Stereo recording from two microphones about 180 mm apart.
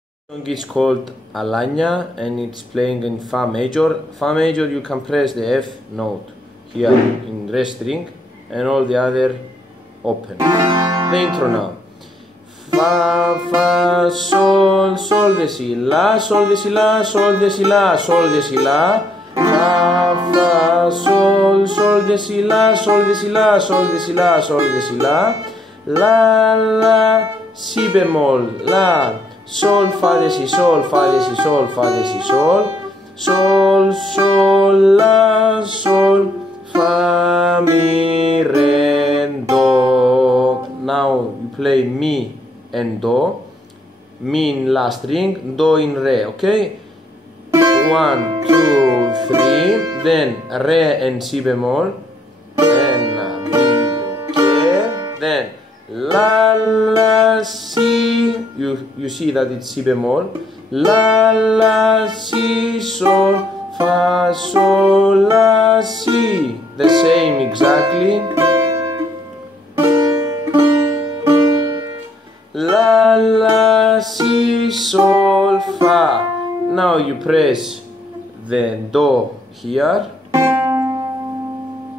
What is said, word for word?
The song is called Alanya and it's playing in Fa major. Fa major, you can press the F note here in re string and all the other open. The intro now. Fa, fa, sol, sol, de, si, la, sol, de, si, la, sol, de, si, la, sol, de, si, la. Fa, fa, sol, sol, de, si, la, sol, de, si, la, sol, de, si, la, sol, de, si, la. La, la, si bemol, la, sol, fa, de, si, sol, fa, de, si, sol, fa, de, si, sol. Sol, sol, la, sol, fa, mi, re, do. Now you play mi and do, mi in la string, do in re, okay? One, two, three, then re and si bemol, then okay, then la la si, you you see that it's si bemol, la la si sol, fa sol la si, the same exactly. La la si sol fa. Now you press the do here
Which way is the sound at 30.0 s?
Centre (ahead or behind).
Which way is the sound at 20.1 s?
20° right (ahead or behind).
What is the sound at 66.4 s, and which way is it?
Speech, 25° right (ahead or behind).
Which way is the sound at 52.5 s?
25° right (ahead or behind).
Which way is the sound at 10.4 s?
25° right (ahead or behind).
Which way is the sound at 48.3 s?
20° right (ahead or behind).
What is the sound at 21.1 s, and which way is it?
Music, 25° right (ahead or behind).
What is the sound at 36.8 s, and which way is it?
Speech, 5° right (ahead or behind).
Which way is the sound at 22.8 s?
5° right (ahead or behind).